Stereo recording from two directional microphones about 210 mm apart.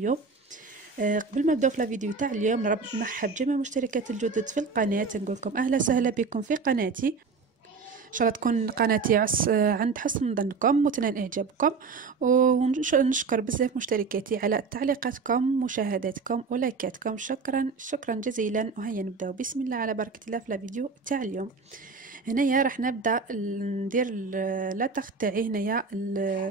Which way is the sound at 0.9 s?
40° right (ahead or behind).